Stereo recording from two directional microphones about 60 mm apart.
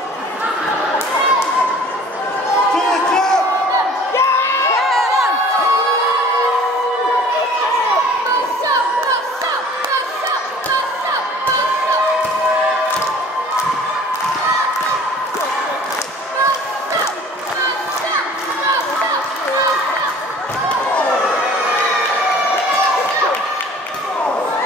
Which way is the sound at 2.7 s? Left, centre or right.
Centre.